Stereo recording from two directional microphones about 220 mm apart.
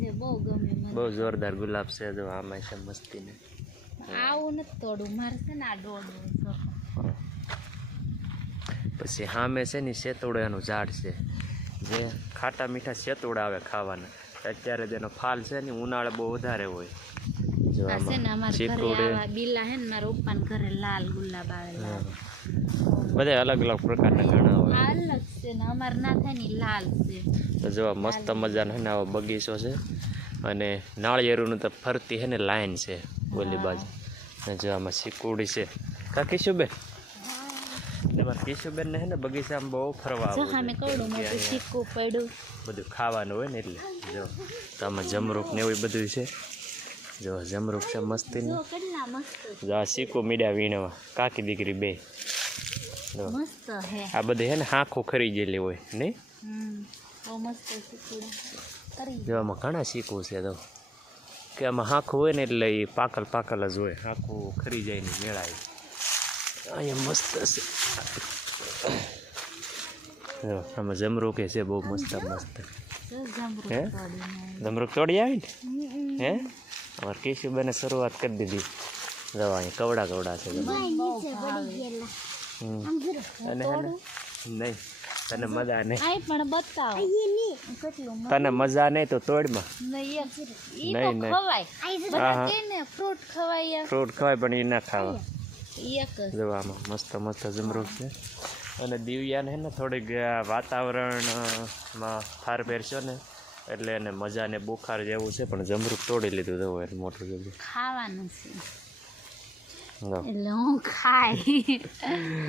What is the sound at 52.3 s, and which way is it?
Slosh, centre (ahead or behind).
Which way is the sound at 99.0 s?
Centre (ahead or behind).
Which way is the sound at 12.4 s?
10° left (ahead or behind).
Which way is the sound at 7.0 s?
Centre (ahead or behind).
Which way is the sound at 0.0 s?
45° left (ahead or behind).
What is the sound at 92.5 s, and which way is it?
A child's voice, 15° left (ahead or behind).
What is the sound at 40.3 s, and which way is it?
Speech, 30° right (ahead or behind).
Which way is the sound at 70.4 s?
5° right (ahead or behind).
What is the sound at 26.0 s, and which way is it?
Speech, 5° right (ahead or behind).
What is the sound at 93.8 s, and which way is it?
Speech, 15° right (ahead or behind).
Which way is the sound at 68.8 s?
20° right (ahead or behind).